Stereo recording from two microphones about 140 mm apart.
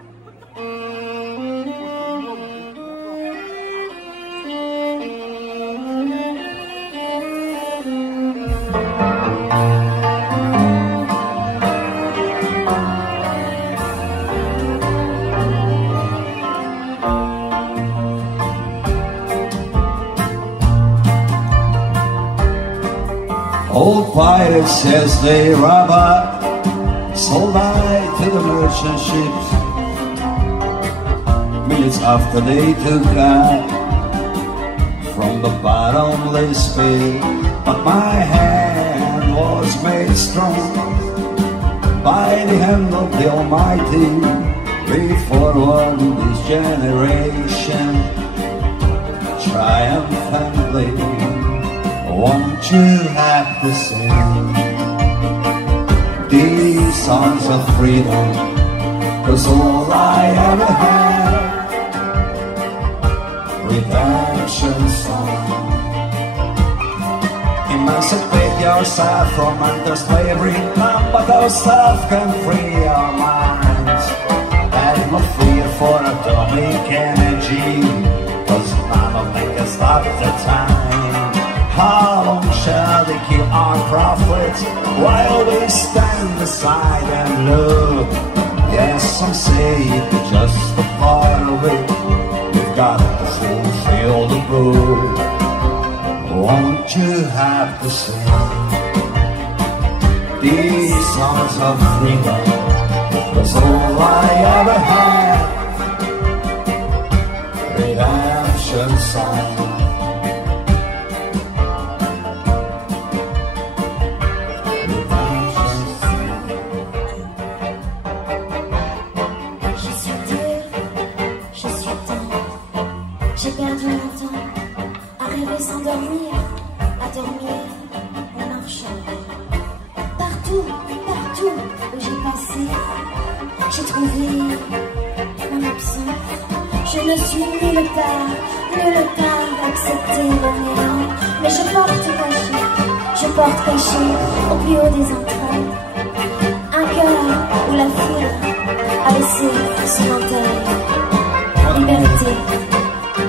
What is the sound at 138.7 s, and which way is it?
Music, 55° right (ahead or behind).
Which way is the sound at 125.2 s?
55° right (ahead or behind).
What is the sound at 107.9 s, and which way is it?
Music, 60° right (ahead or behind).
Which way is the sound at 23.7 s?
55° right (ahead or behind).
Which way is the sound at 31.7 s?
55° right (ahead or behind).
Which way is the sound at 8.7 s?
50° right (ahead or behind).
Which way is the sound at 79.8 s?
55° right (ahead or behind).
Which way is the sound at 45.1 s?
45° right (ahead or behind).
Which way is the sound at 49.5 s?
55° right (ahead or behind).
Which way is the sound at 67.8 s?
55° right (ahead or behind).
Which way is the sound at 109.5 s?
55° right (ahead or behind).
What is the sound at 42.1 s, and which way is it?
Music, 50° right (ahead or behind).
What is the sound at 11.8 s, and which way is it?
Music, 60° right (ahead or behind).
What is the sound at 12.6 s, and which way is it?
Music, 50° right (ahead or behind).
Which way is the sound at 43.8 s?
55° right (ahead or behind).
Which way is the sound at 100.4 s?
55° right (ahead or behind).